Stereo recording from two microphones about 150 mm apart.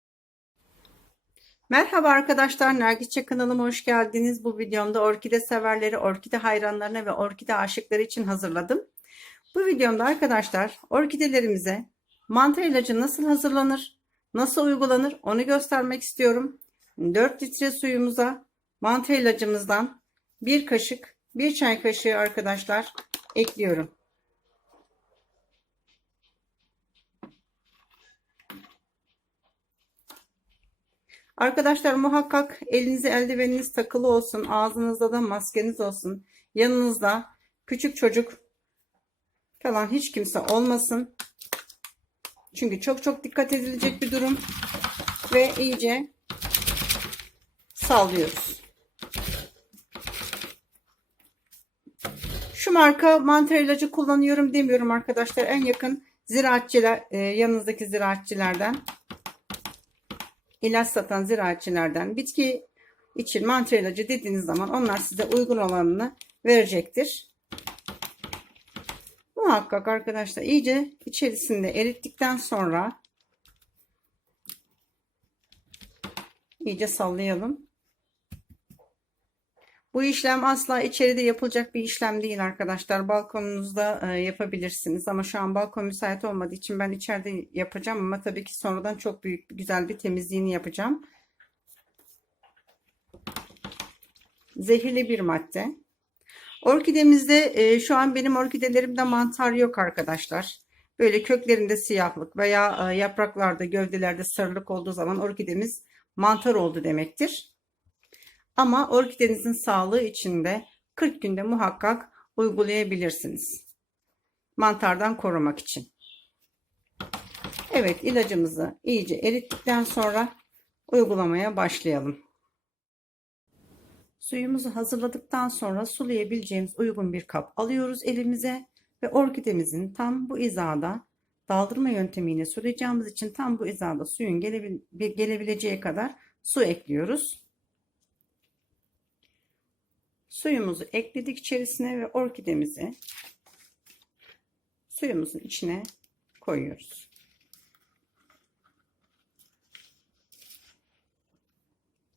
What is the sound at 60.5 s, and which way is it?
Speech, 10° right (ahead or behind).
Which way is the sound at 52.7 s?
Centre (ahead or behind).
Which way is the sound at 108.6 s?
15° right (ahead or behind).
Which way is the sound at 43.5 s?
15° right (ahead or behind).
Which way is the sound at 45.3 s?
15° right (ahead or behind).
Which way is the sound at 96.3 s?
Centre (ahead or behind).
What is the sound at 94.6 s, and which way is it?
Speech, 15° right (ahead or behind).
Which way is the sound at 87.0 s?
10° right (ahead or behind).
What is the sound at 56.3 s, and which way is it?
Speech, centre (ahead or behind).